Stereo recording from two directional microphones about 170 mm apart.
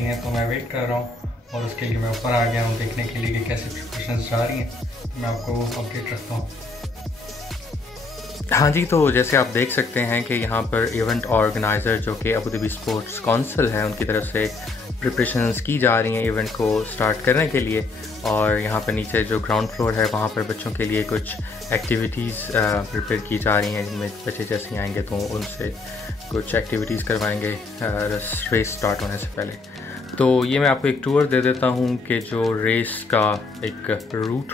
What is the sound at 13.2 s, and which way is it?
Speech, 10° left (ahead or behind).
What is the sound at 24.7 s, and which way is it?
Speech, 15° left (ahead or behind).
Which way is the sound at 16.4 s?
Centre (ahead or behind).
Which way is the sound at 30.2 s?
5° left (ahead or behind).